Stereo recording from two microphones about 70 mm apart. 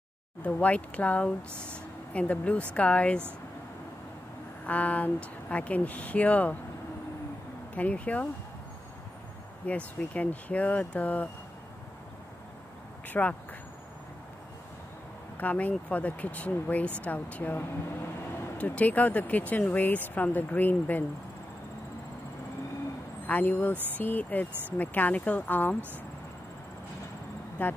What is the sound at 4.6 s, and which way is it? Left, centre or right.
Speech, left.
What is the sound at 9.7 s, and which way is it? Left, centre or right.
Speech, centre.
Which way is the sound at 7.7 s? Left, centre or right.
Left.